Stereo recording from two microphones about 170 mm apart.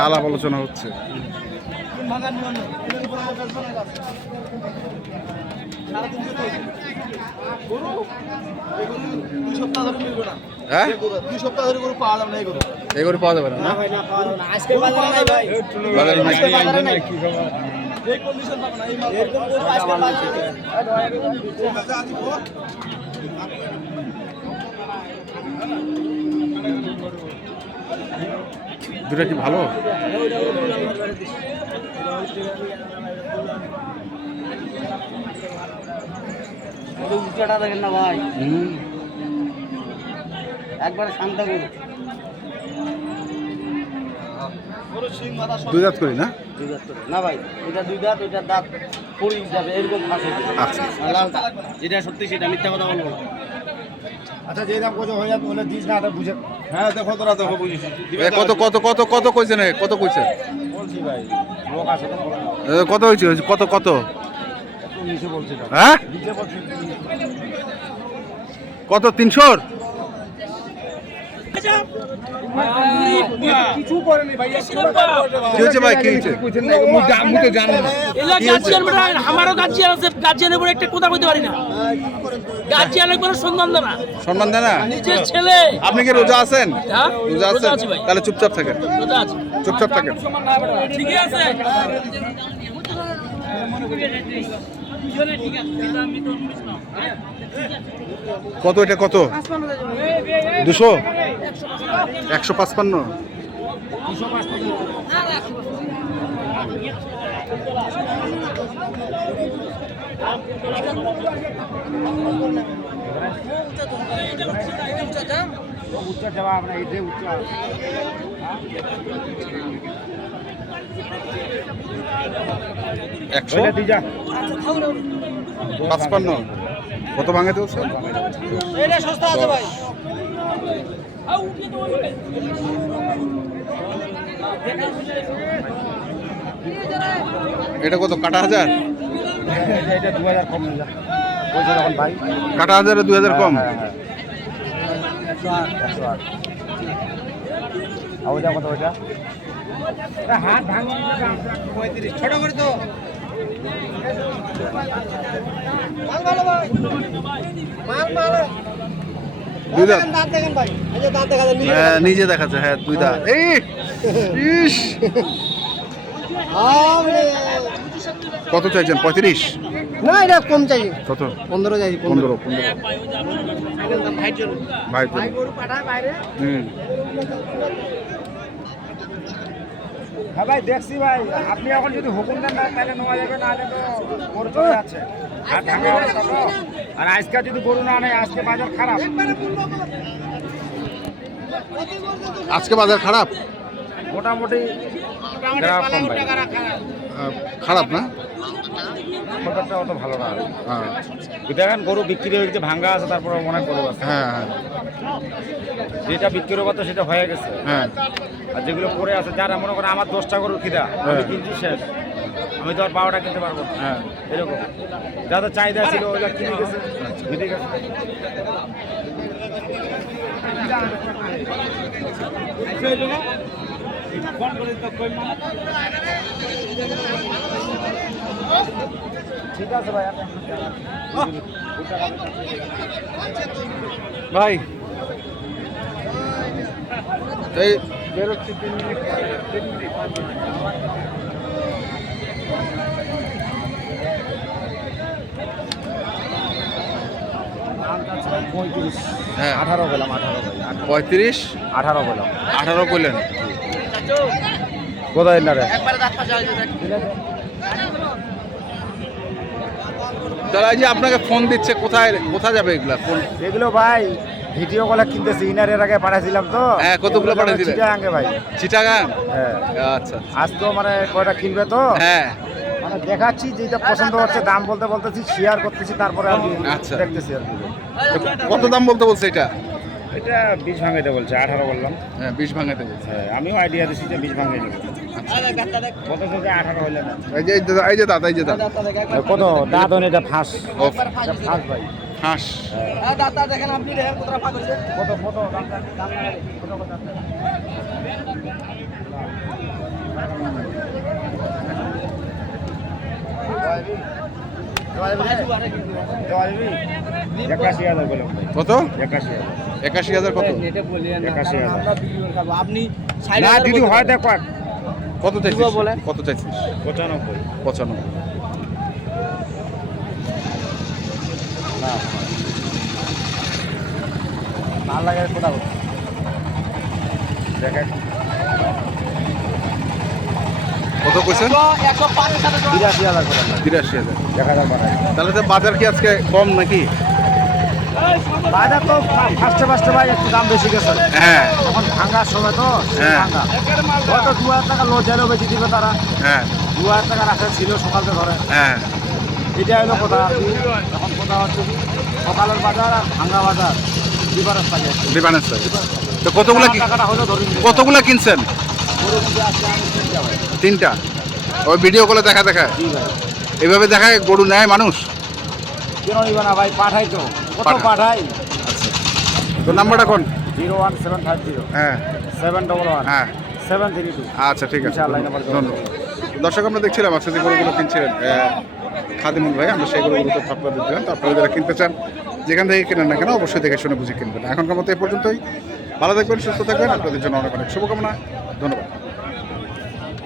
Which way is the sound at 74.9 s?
5° left (ahead or behind).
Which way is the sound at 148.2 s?
25° left (ahead or behind).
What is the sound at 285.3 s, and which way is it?
Speech, 45° left (ahead or behind).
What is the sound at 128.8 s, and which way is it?
Speech, 40° left (ahead or behind).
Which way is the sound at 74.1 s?
35° left (ahead or behind).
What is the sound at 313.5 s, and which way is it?
Speech, 60° left (ahead or behind).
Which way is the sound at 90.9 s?
85° left.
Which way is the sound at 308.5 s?
Centre (ahead or behind).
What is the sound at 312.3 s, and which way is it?
Speech, 45° right (ahead or behind).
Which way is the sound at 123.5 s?
90° left.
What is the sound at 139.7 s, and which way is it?
Speech, 85° left.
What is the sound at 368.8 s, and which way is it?
Sewing machine, 30° right (ahead or behind).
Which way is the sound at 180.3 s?
50° left (ahead or behind).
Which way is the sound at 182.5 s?
85° left.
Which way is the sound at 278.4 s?
10° left (ahead or behind).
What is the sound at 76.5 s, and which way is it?
A man's voice, 90° left.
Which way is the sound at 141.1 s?
30° left (ahead or behind).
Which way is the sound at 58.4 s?
Centre (ahead or behind).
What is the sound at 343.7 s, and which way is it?
Speech, 25° left (ahead or behind).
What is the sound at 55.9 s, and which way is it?
A man's voice, 45° right (ahead or behind).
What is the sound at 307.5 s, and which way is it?
Speech, 70° left (ahead or behind).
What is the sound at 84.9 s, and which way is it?
Speech, 30° left (ahead or behind).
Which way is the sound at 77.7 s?
20° right (ahead or behind).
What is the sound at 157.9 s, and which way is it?
Speech, 10° right (ahead or behind).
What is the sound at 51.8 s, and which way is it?
Speech, 90° left.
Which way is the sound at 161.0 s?
40° right (ahead or behind).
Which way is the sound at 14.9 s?
30° right (ahead or behind).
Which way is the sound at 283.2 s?
70° left (ahead or behind).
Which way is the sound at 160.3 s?
40° right (ahead or behind).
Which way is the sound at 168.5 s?
5° right (ahead or behind).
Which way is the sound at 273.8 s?
20° left (ahead or behind).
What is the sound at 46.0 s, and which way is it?
A man's voice, 20° left (ahead or behind).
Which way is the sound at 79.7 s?
20° left (ahead or behind).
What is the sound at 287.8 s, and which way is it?
Speech, 5° left (ahead or behind).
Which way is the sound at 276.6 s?
Centre (ahead or behind).